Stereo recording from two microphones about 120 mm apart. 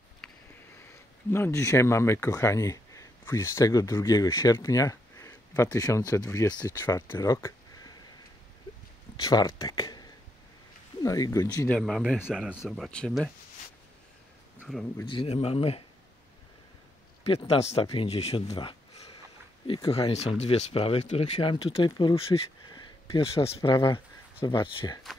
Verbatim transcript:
No dzisiaj mamy, kochani, dwudziestego drugiego sierpnia dwa tysiące dwudziesty czwarty rok, czwartek. No i godzinę mamy, zaraz zobaczymy, którą godzinę mamy. piętnasta pięćdziesiąt dwa. I kochani, są dwie sprawy, które chciałem tutaj poruszyć. Pierwsza sprawa, zobaczcie,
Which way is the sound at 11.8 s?
Centre (ahead or behind).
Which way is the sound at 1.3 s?
20° left (ahead or behind).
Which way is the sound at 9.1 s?
35° left (ahead or behind).